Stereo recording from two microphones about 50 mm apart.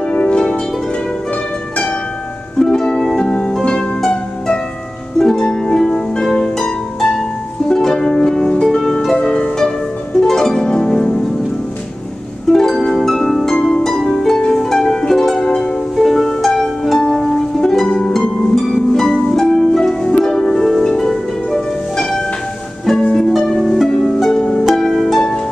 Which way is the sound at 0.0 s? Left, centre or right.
Left.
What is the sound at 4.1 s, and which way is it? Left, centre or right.
Music, centre.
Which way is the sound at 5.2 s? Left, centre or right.
Centre.